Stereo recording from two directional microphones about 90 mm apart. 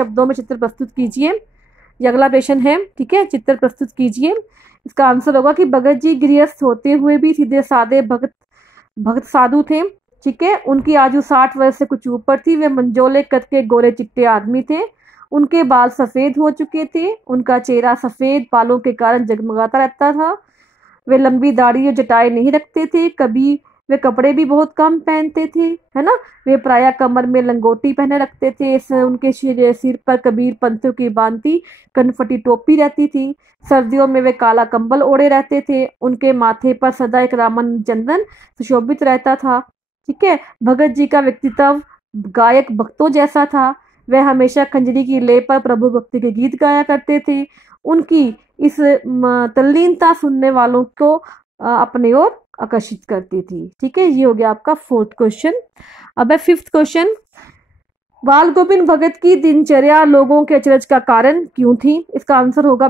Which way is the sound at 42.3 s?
35° right (ahead or behind).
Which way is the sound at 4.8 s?
30° right (ahead or behind).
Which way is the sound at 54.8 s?
20° right (ahead or behind).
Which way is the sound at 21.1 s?
30° right (ahead or behind).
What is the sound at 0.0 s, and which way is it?
A woman's voice, 30° right (ahead or behind).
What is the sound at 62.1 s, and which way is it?
Speech, 35° right (ahead or behind).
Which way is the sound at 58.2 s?
40° right (ahead or behind).